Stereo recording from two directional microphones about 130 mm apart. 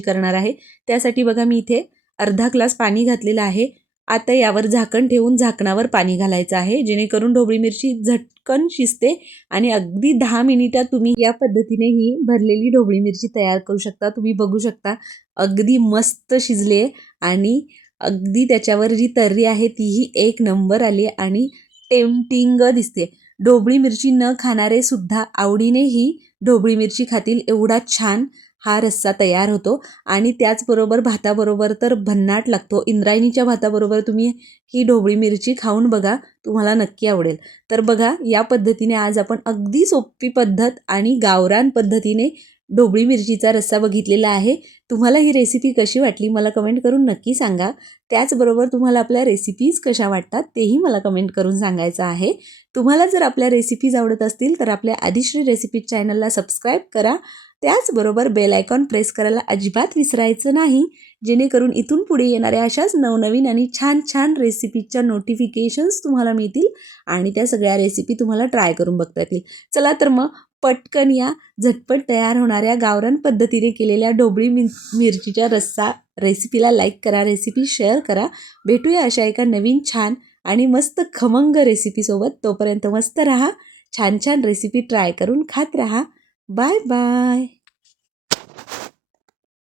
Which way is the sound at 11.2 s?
30° right (ahead or behind).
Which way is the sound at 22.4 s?
25° right (ahead or behind).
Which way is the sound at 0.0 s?
20° right (ahead or behind).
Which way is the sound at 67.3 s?
25° right (ahead or behind).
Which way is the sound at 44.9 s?
30° right (ahead or behind).